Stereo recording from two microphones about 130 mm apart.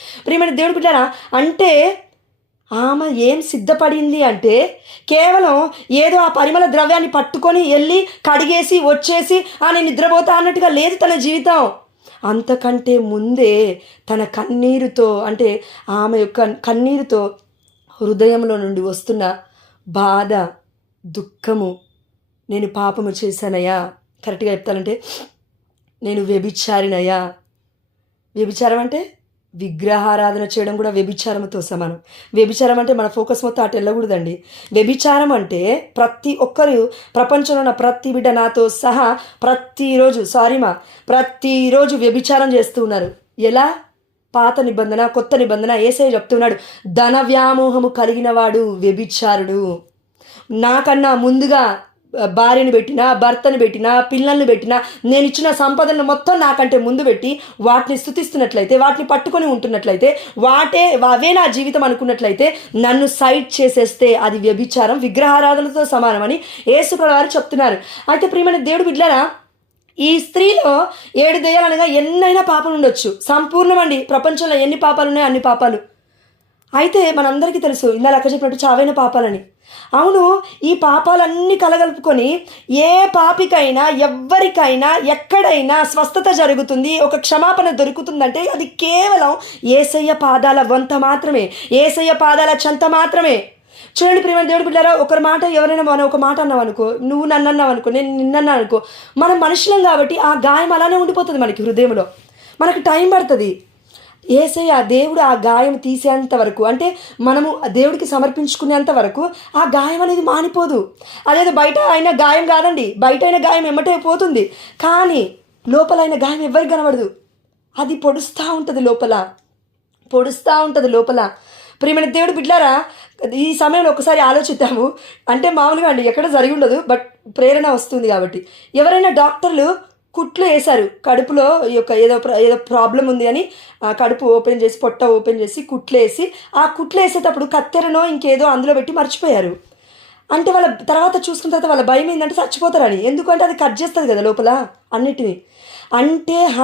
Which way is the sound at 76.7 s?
35° left (ahead or behind).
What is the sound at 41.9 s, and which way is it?
Speech, 45° left (ahead or behind).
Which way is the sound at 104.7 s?
40° left (ahead or behind).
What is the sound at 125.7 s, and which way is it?
Speech, 40° left (ahead or behind).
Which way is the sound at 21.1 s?
35° left (ahead or behind).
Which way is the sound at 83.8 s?
40° left (ahead or behind).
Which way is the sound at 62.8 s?
45° left (ahead or behind).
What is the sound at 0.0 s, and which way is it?
Speech, 40° left (ahead or behind).